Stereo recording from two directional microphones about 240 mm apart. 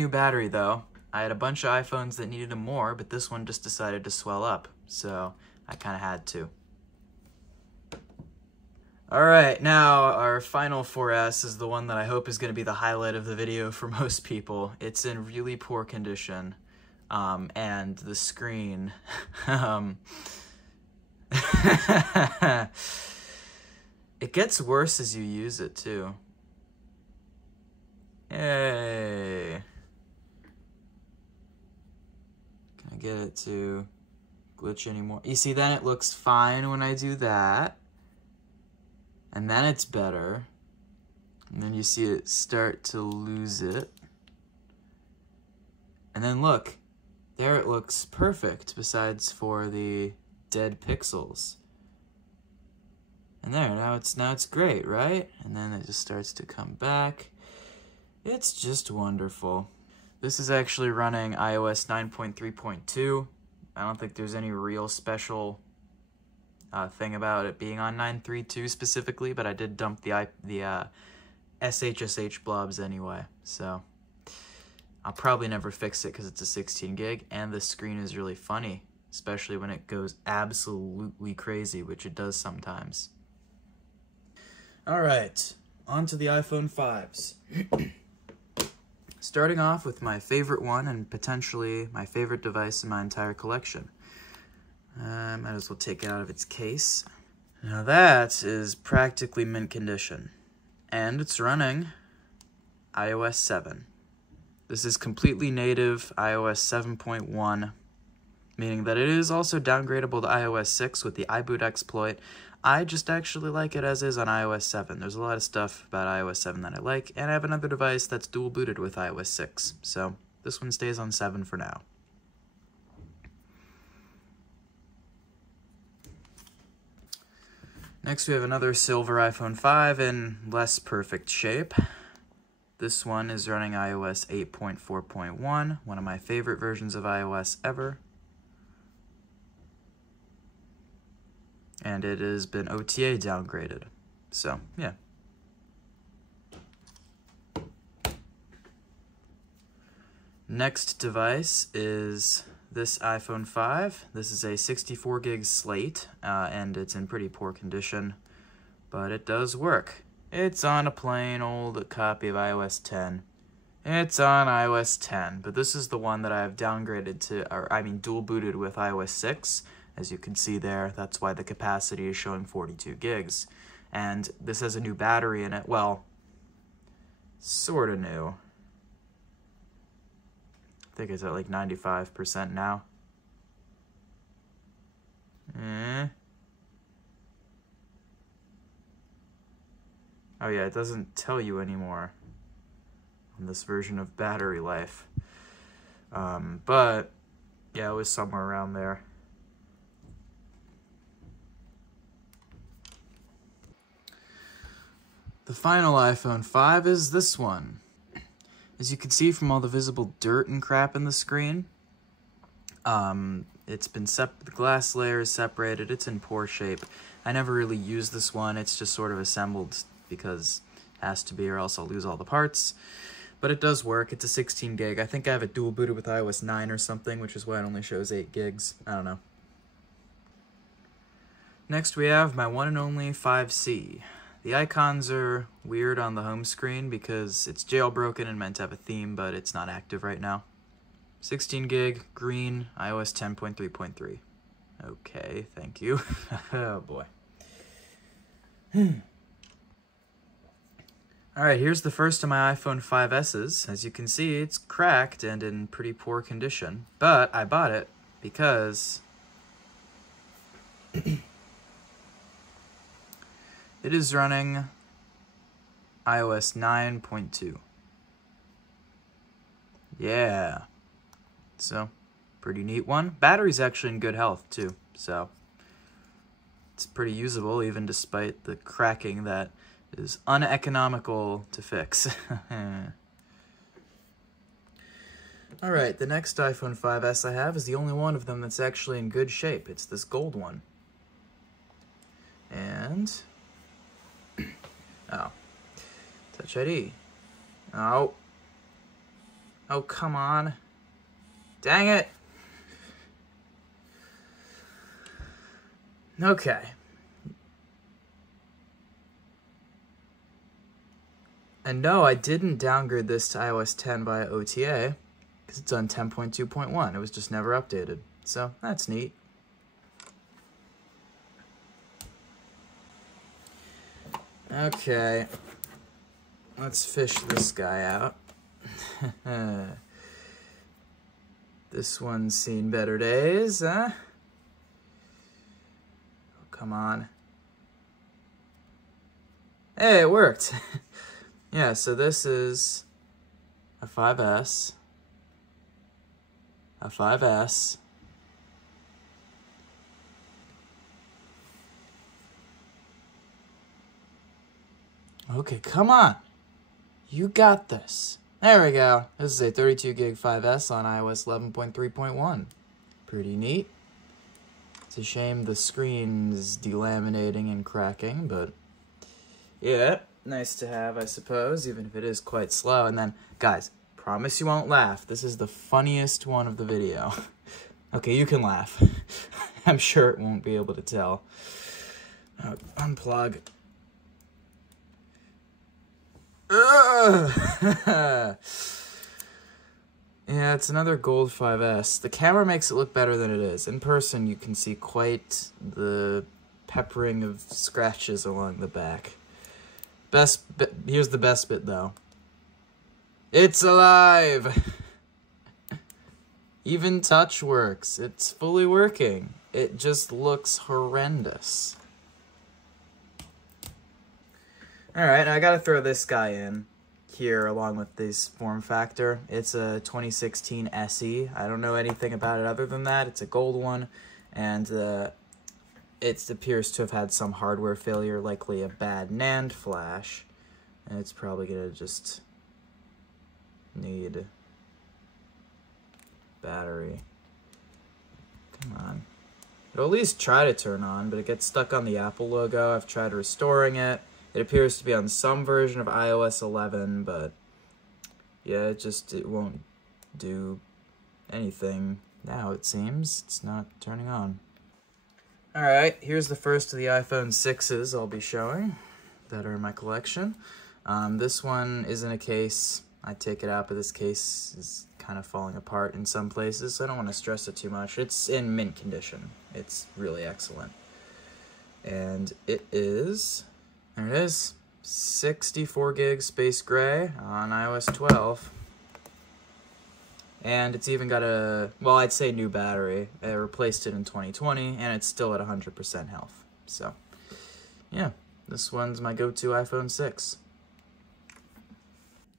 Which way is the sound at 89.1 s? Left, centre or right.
Centre.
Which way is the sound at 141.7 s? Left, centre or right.
Centre.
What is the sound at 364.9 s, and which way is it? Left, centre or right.
Speech, right.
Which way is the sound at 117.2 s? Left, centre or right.
Centre.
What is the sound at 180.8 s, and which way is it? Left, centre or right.
Speech, centre.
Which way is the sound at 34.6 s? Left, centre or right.
Right.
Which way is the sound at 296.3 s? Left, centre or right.
Centre.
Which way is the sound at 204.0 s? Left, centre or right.
Centre.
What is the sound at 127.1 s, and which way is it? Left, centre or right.
Speech, centre.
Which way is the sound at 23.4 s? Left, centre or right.
Centre.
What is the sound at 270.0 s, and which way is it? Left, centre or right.
Speech, centre.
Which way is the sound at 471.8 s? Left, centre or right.
Right.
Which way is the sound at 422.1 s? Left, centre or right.
Centre.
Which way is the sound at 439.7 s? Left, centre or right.
Right.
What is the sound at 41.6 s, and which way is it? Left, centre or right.
Speech, centre.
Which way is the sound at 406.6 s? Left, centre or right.
Centre.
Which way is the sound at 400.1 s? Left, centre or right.
Right.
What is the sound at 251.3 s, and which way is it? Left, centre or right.
Speech, centre.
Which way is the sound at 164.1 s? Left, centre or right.
Centre.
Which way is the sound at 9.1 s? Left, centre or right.
Centre.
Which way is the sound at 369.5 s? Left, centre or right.
Right.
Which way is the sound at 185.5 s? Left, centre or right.
Centre.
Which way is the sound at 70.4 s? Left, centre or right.
Centre.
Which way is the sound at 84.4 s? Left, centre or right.
Centre.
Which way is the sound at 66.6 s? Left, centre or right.
Centre.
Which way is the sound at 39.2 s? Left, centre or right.
Centre.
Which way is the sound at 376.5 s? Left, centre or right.
Right.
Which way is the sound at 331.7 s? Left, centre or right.
Centre.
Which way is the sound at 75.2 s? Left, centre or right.
Centre.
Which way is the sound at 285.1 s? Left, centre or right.
Centre.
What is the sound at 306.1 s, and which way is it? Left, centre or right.
Speech, centre.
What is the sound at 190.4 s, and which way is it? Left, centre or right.
Speech, centre.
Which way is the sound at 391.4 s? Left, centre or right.
Right.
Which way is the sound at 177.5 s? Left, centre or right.
Centre.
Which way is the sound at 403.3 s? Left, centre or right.
Right.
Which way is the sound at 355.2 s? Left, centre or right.
Right.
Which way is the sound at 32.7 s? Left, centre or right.
Right.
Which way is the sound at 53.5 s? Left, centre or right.
Right.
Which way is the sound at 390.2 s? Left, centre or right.
Centre.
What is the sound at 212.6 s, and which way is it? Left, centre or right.
Speech, centre.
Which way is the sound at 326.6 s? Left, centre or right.
Right.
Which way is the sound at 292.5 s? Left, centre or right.
Centre.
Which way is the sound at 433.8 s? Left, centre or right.
Centre.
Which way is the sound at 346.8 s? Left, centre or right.
Right.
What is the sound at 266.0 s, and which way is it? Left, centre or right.
Speech, centre.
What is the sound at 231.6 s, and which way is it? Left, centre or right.
Speech, centre.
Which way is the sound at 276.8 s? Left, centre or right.
Centre.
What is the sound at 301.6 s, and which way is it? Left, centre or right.
Speech, centre.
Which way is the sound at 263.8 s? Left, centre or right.
Centre.